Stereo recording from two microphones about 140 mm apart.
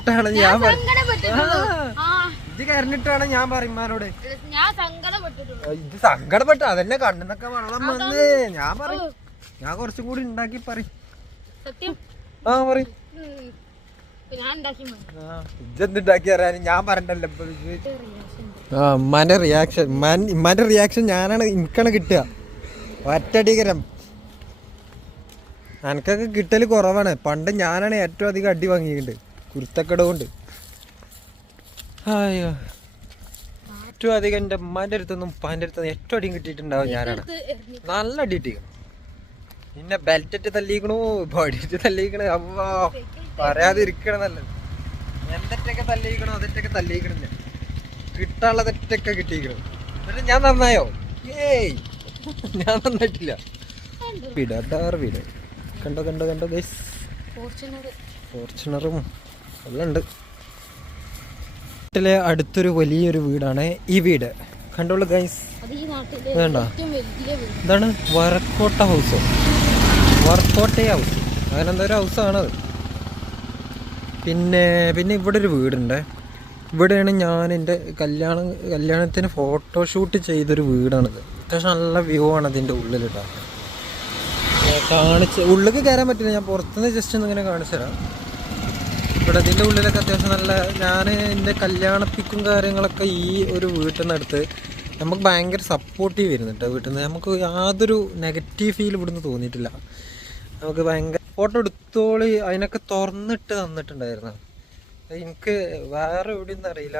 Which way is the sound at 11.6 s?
35° right (ahead or behind).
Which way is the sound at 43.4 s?
5° right (ahead or behind).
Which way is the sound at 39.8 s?
5° right (ahead or behind).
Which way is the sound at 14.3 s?
45° right (ahead or behind).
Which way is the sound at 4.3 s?
35° right (ahead or behind).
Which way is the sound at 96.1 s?
35° right (ahead or behind).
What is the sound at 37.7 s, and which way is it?
Speech, centre (ahead or behind).